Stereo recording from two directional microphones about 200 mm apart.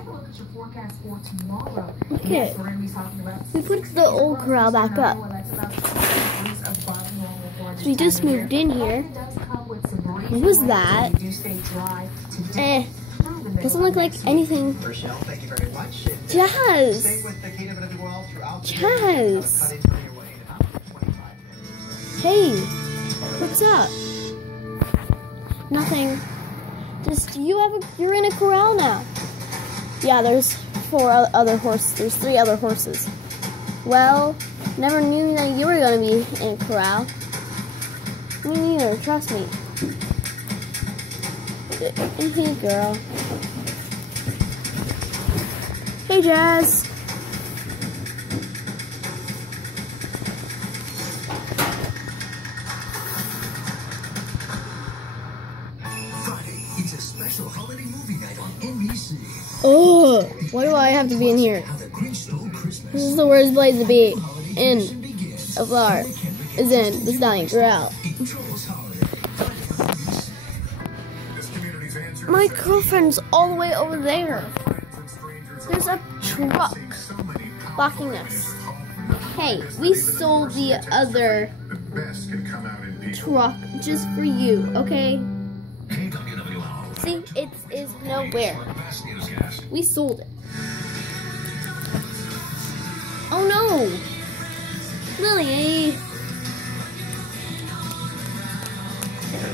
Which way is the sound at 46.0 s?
20° right (ahead or behind).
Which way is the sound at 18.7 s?
30° right (ahead or behind).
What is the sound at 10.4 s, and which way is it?
A woman's voice, 25° right (ahead or behind).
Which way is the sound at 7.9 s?
40° right (ahead or behind).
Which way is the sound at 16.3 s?
30° right (ahead or behind).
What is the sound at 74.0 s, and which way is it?
Speech, centre (ahead or behind).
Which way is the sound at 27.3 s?
30° right (ahead or behind).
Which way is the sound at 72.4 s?
40° right (ahead or behind).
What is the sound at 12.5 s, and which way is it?
A woman's voice, 30° right (ahead or behind).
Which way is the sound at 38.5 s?
20° right (ahead or behind).